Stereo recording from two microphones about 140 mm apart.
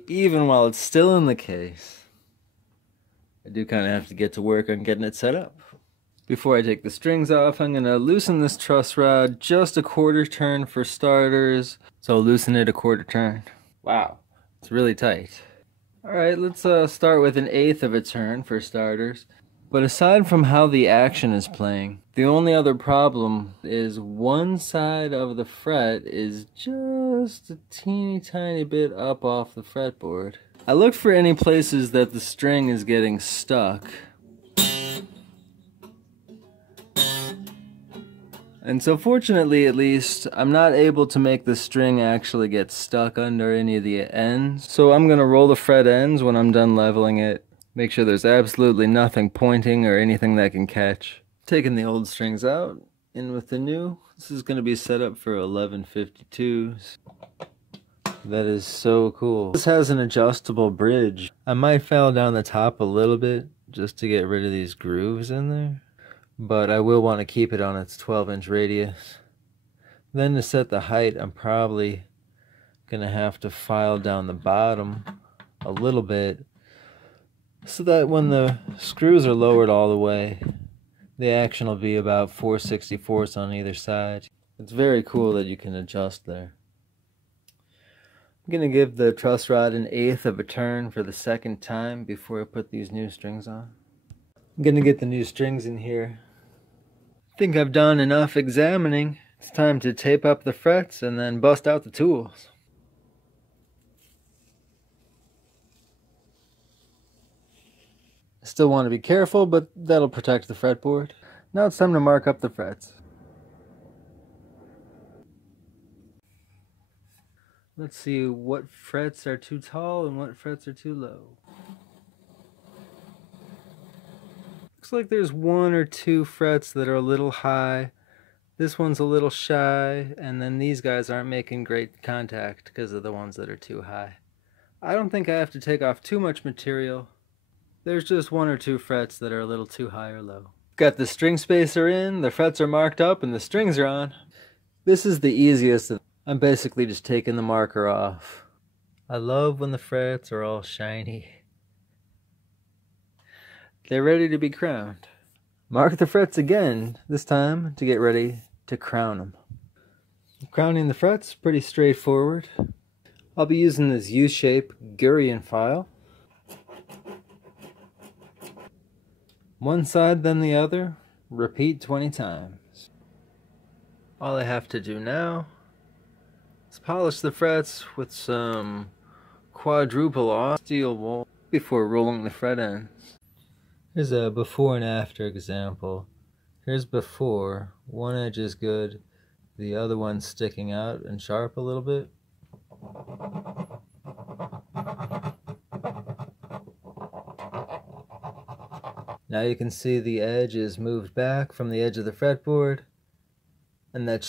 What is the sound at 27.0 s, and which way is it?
Speech, 35° right (ahead or behind).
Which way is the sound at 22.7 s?
35° right (ahead or behind).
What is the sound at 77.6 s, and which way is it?
Speech, 40° right (ahead or behind).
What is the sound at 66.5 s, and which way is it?
Speech, 35° right (ahead or behind).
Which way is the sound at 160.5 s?
45° left (ahead or behind).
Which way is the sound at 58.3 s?
35° right (ahead or behind).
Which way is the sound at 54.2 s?
50° right (ahead or behind).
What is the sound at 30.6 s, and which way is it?
Speech, 90° right.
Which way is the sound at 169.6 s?
45° left (ahead or behind).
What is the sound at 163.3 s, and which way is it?
Speech, 30° left (ahead or behind).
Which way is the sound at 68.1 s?
25° right (ahead or behind).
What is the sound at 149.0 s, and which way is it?
Speech, centre (ahead or behind).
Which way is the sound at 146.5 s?
20° right (ahead or behind).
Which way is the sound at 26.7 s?
60° right (ahead or behind).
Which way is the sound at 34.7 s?
55° right (ahead or behind).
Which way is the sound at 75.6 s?
35° right (ahead or behind).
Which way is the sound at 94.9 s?
50° right (ahead or behind).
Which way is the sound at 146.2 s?
40° right (ahead or behind).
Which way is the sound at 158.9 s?
20° right (ahead or behind).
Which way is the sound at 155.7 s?
15° right (ahead or behind).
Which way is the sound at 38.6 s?
70° right (ahead or behind).